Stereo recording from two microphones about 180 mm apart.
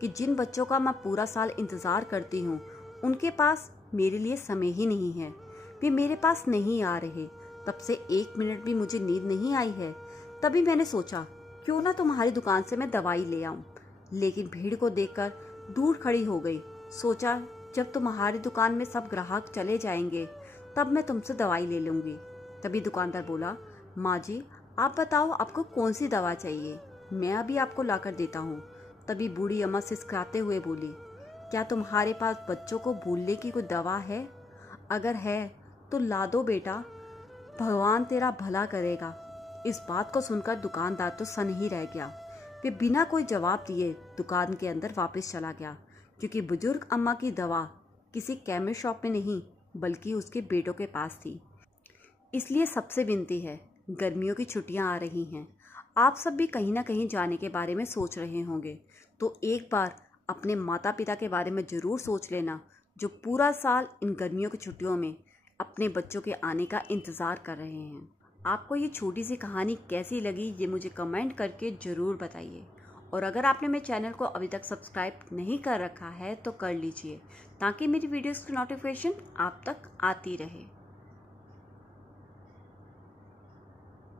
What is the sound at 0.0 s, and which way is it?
A woman's voice, 15° left (ahead or behind).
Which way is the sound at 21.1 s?
15° left (ahead or behind).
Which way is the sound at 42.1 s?
Centre (ahead or behind).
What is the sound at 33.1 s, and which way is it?
Speech, 15° left (ahead or behind).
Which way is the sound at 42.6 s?
15° left (ahead or behind).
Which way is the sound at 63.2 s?
15° left (ahead or behind).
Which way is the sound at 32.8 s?
Centre (ahead or behind).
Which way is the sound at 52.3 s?
10° left (ahead or behind).